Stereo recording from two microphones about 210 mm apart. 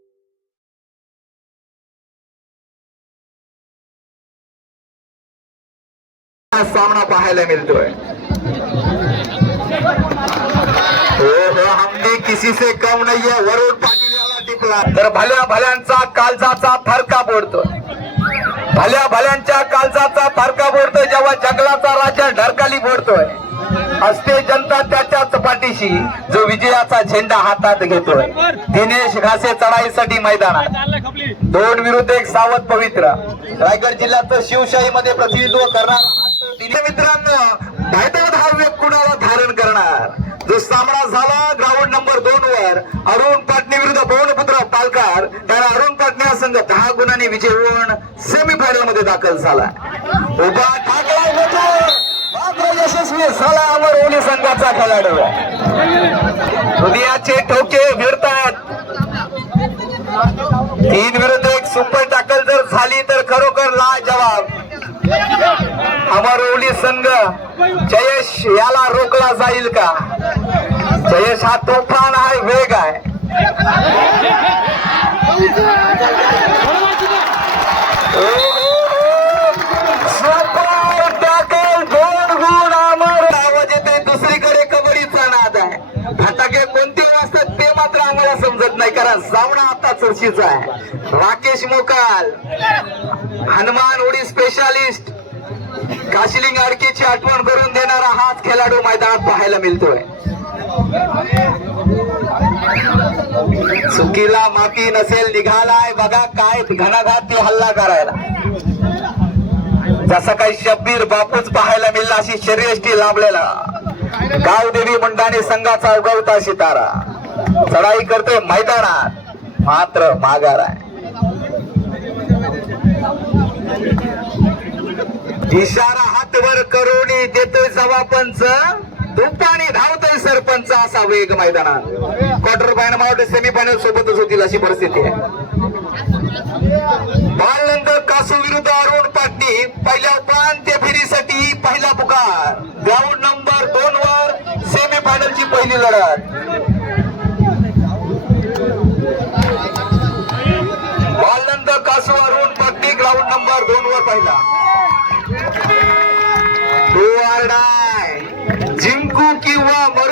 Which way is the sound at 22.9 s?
10° left (ahead or behind).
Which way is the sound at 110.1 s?
10° left (ahead or behind).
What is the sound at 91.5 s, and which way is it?
Speech, 45° right (ahead or behind).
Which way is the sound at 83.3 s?
35° right (ahead or behind).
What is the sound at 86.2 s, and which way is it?
Music, 50° right (ahead or behind).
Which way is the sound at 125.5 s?
35° right (ahead or behind).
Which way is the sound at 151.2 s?
25° right (ahead or behind).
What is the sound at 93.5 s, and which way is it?
Speech, 50° right (ahead or behind).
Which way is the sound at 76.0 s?
50° right (ahead or behind).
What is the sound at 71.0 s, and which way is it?
A man's voice, 5° left (ahead or behind).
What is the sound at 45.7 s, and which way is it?
A man's voice, 45° right (ahead or behind).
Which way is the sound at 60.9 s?
15° left (ahead or behind).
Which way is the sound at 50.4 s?
40° right (ahead or behind).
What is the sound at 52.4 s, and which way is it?
A man's voice, 15° right (ahead or behind).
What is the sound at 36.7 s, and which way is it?
A man's voice, 40° right (ahead or behind).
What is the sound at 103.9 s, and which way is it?
Music, 40° right (ahead or behind).